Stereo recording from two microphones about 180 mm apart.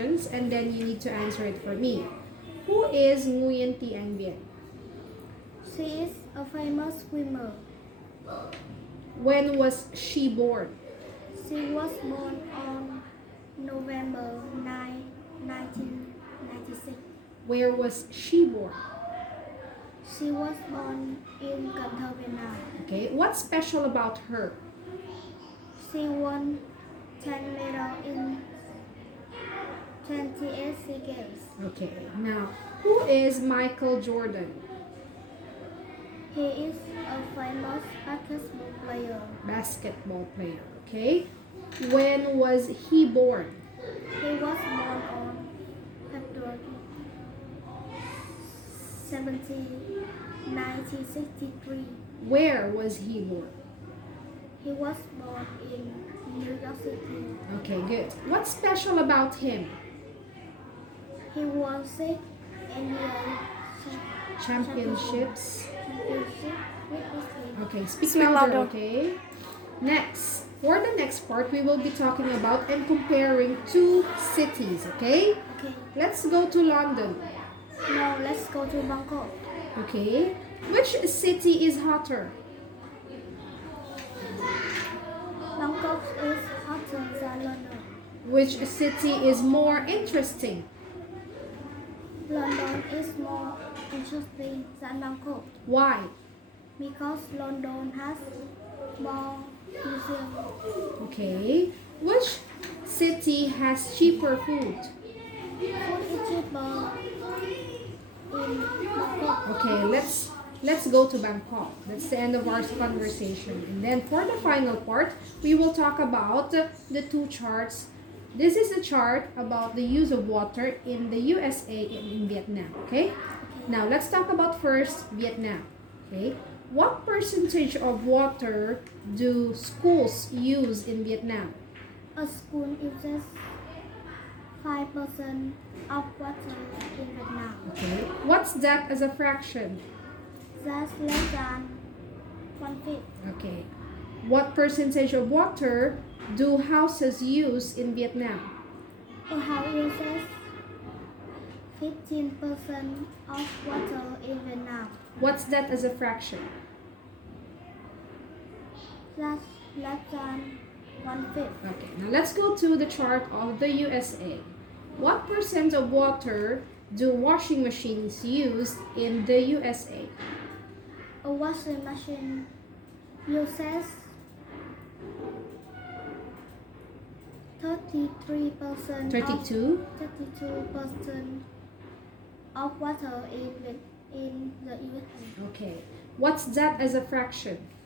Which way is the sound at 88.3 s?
60° right (ahead or behind).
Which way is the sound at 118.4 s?
60° right (ahead or behind).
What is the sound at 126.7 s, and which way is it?
A woman's voice, 55° right (ahead or behind).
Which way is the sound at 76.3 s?
60° right (ahead or behind).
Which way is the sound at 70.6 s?
60° right (ahead or behind).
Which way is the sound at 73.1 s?
60° right (ahead or behind).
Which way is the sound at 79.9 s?
60° right (ahead or behind).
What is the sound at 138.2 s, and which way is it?
A woman's voice, 60° right (ahead or behind).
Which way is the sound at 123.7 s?
55° right (ahead or behind).